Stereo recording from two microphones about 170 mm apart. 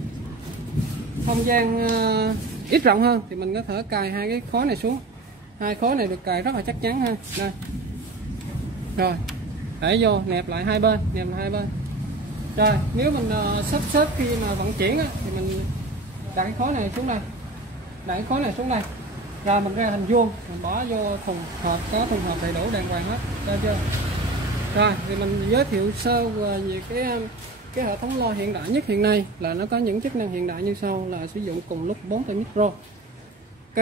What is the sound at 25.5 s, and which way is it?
Speech, 65° right (ahead or behind).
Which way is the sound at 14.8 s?
65° right (ahead or behind).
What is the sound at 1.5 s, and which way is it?
Speech, 55° right (ahead or behind).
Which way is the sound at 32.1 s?
45° right (ahead or behind).